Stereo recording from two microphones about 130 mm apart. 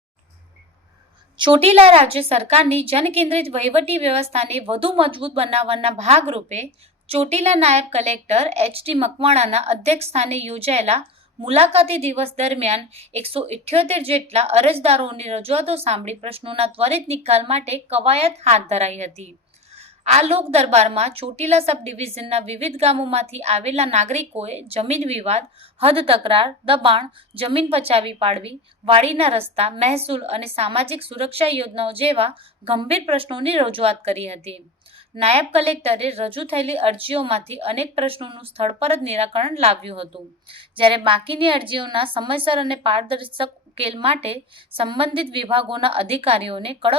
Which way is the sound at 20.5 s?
55° right (ahead or behind).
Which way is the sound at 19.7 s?
55° right (ahead or behind).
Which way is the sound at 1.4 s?
40° right (ahead or behind).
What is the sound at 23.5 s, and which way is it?
A woman's voice, 55° right (ahead or behind).